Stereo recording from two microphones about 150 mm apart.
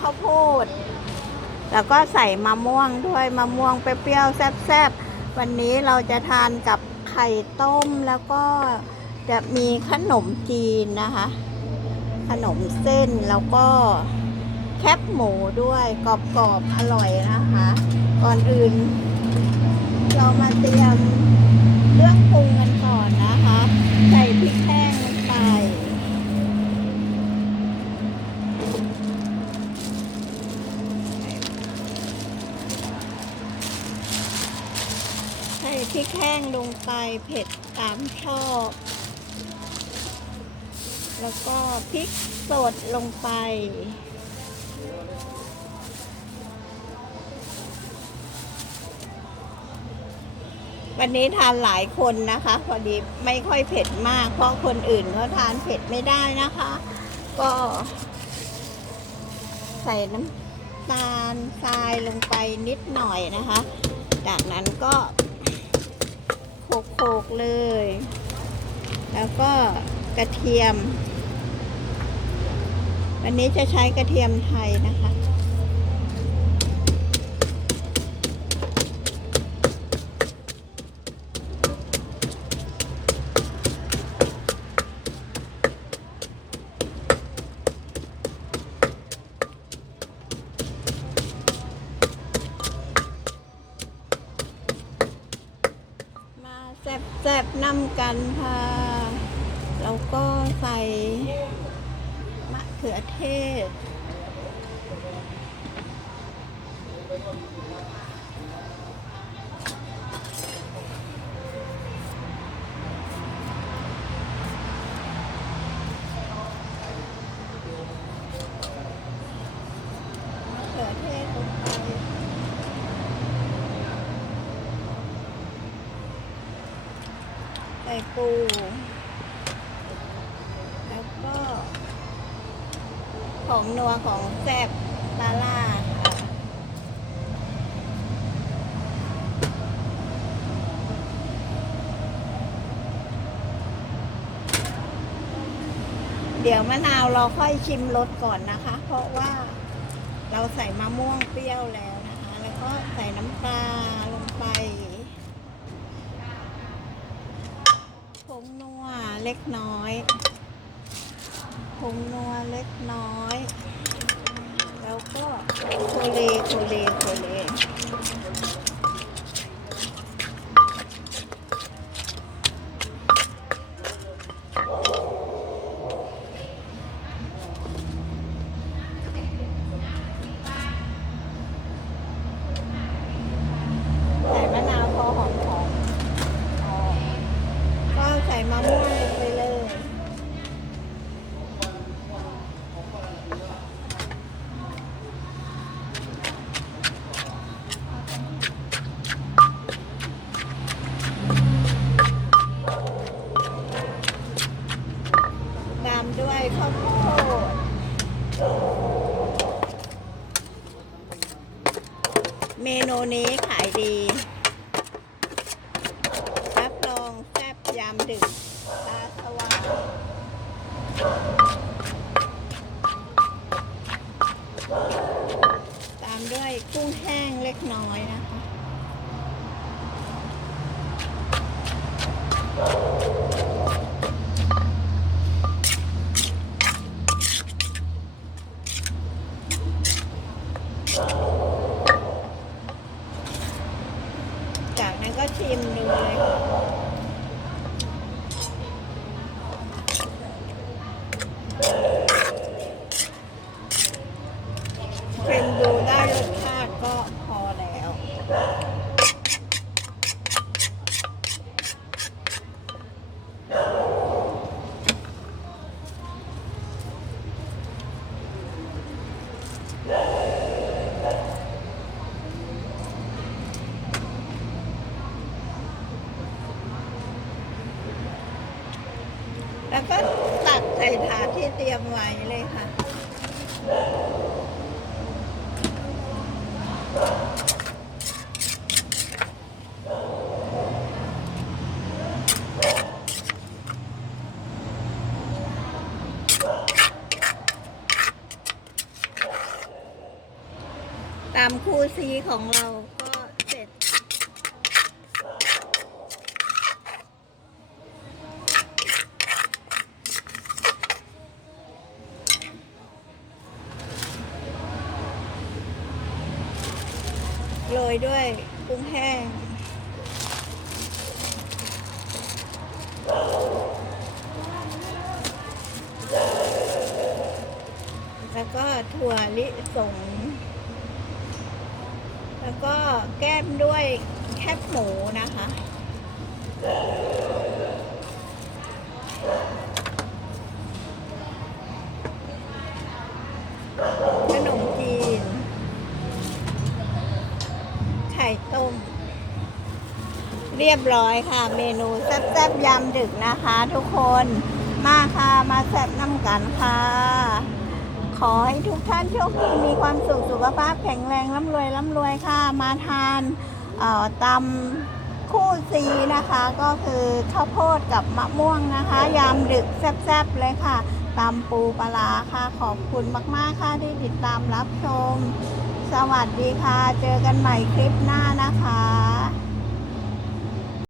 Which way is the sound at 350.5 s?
50° left (ahead or behind).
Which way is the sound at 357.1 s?
15° left (ahead or behind).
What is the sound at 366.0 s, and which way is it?
Speech, 20° left (ahead or behind).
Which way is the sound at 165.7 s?
55° left (ahead or behind).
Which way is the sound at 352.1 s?
20° left (ahead or behind).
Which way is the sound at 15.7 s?
45° left (ahead or behind).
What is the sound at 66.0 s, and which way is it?
Chop, 15° left (ahead or behind).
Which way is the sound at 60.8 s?
60° left (ahead or behind).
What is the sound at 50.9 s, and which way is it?
A woman's voice, 55° left (ahead or behind).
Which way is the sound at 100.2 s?
40° left (ahead or behind).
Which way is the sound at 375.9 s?
20° left (ahead or behind).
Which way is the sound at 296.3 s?
65° left (ahead or behind).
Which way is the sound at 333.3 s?
60° left (ahead or behind).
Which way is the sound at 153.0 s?
55° left (ahead or behind).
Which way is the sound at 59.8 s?
25° left (ahead or behind).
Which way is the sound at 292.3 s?
70° left (ahead or behind).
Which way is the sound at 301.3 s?
75° left (ahead or behind).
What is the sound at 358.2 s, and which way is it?
Speech, 10° left (ahead or behind).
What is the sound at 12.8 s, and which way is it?
Speech, 45° left (ahead or behind).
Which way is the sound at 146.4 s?
50° left (ahead or behind).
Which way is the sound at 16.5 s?
65° left (ahead or behind).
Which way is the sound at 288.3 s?
65° left (ahead or behind).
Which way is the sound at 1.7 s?
15° left (ahead or behind).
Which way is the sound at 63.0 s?
50° left (ahead or behind).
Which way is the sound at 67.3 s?
70° left (ahead or behind).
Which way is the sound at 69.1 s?
65° left (ahead or behind).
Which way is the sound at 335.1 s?
60° left (ahead or behind).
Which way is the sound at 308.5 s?
70° left (ahead or behind).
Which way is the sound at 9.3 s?
25° left (ahead or behind).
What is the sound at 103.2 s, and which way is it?
Speech, 60° left (ahead or behind).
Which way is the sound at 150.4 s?
60° left (ahead or behind).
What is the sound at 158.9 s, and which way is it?
Speech, 45° left (ahead or behind).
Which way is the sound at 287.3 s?
90° left.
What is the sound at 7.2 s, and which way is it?
Speech, 40° left (ahead or behind).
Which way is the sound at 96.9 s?
35° left (ahead or behind).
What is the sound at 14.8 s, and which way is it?
Speech, 30° left (ahead or behind).